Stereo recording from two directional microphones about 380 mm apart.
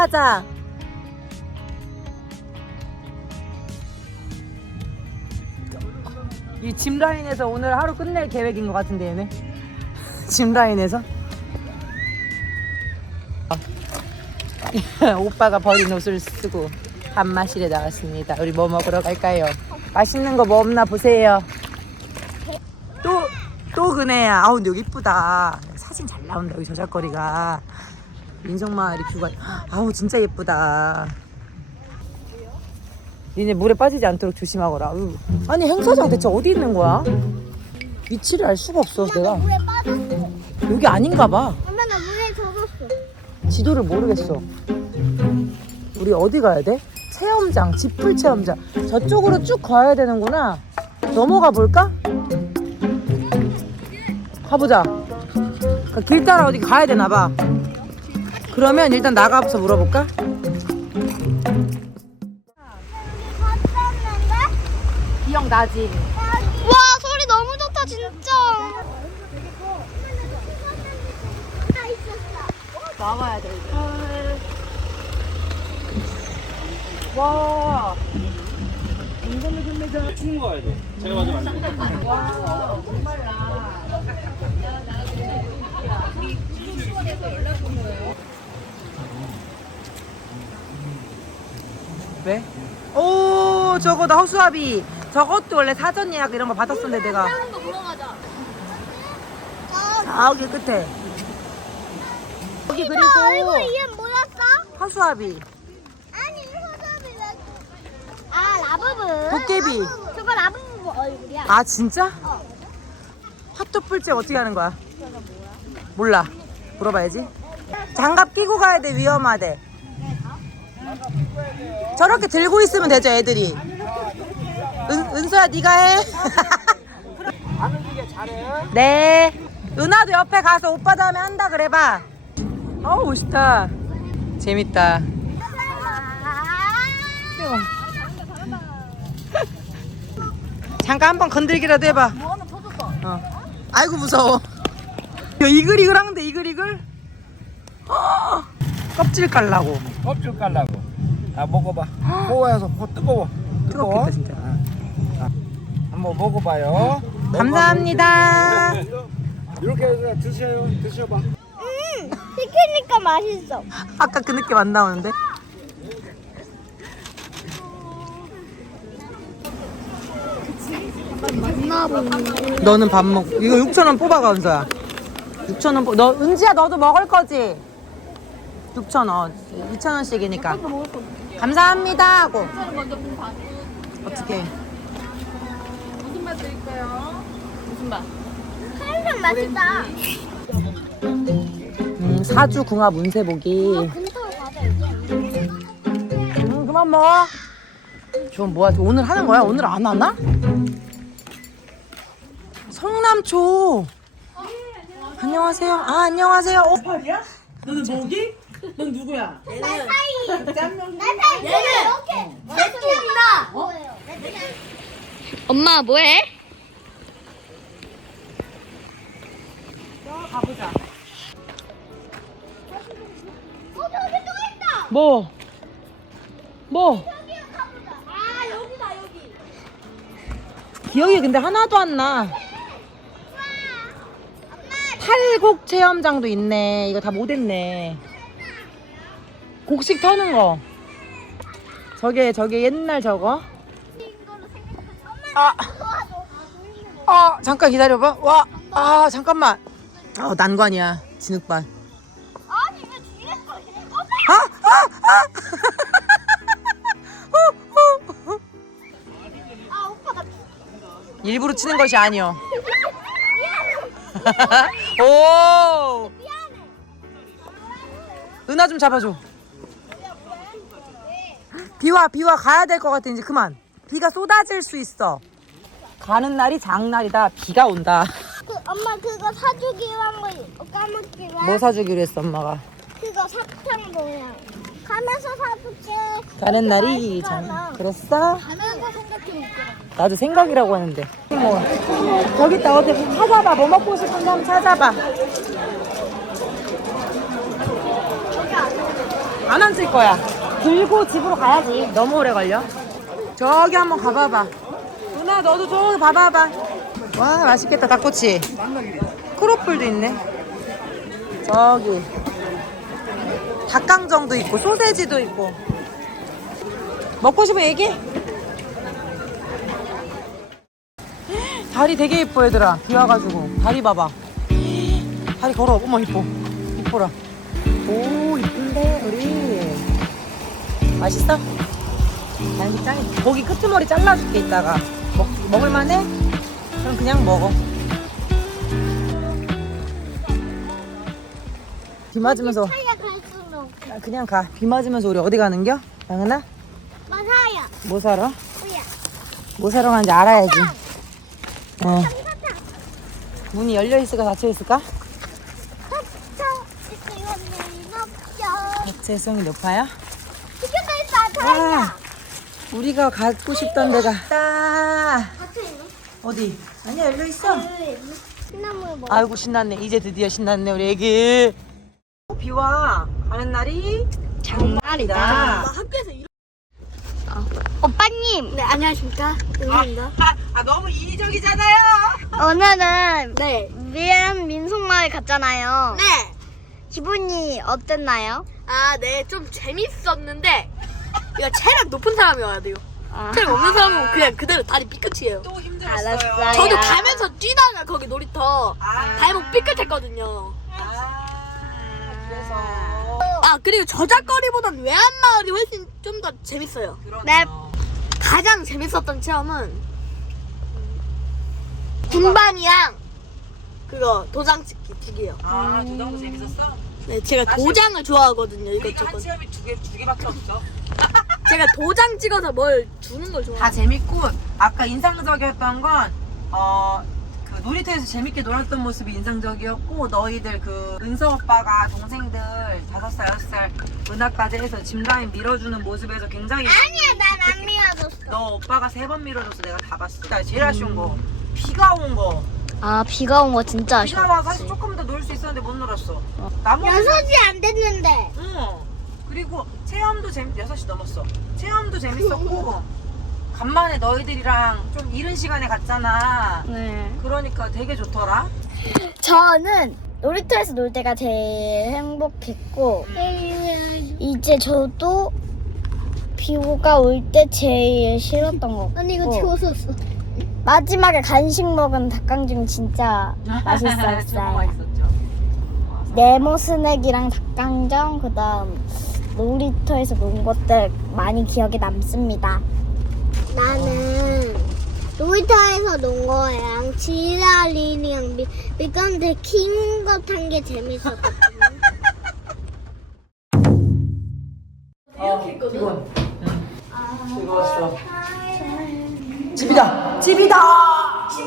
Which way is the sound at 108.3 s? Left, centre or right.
Centre.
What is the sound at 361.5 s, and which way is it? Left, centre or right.
Speech, centre.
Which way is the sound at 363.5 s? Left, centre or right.
Centre.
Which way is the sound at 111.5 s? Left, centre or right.
Centre.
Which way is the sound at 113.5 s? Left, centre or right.
Centre.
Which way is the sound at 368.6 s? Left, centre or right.
Centre.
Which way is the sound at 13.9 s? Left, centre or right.
Centre.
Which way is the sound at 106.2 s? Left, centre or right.
Right.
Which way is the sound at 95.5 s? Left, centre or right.
Centre.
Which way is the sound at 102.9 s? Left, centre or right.
Centre.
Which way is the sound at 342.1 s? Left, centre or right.
Centre.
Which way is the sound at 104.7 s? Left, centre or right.
Centre.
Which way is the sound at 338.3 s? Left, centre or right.
Centre.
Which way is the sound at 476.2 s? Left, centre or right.
Centre.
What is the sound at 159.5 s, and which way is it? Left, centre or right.
Speech, right.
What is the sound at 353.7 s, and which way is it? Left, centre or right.
Speech, centre.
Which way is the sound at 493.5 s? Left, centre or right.
Centre.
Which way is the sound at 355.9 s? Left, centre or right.
Centre.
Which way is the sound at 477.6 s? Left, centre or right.
Centre.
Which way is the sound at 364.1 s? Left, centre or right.
Centre.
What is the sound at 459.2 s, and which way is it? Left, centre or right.
A woman's voice, centre.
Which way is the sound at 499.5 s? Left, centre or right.
Centre.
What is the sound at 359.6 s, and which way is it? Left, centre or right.
Speech, centre.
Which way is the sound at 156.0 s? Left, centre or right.
Centre.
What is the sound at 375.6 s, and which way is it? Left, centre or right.
Speech, left.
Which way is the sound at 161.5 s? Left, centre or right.
Centre.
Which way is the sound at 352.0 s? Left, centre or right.
Right.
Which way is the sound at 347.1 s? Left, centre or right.
Centre.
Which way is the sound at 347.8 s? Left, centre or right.
Centre.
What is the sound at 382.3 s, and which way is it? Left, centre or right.
Speech, centre.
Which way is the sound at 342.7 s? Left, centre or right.
Centre.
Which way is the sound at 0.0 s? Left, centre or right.
Centre.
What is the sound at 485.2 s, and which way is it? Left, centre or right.
A child's voice, centre.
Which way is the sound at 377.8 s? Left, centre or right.
Centre.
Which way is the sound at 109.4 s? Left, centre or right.
Centre.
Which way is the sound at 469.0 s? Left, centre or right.
Left.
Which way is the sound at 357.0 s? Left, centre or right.
Centre.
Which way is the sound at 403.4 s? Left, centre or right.
Centre.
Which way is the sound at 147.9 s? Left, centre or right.
Centre.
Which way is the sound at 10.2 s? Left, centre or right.
Centre.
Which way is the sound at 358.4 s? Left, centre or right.
Centre.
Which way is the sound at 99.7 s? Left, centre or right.
Right.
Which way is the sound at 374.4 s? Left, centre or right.
Centre.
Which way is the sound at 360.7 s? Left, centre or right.
Centre.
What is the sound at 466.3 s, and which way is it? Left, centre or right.
A woman's voice, centre.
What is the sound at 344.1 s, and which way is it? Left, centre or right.
Speech, centre.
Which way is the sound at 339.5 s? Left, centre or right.
Centre.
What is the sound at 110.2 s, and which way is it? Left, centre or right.
Speech, centre.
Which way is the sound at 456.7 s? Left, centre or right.
Centre.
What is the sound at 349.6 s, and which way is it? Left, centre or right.
Speech, centre.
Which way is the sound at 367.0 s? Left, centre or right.
Centre.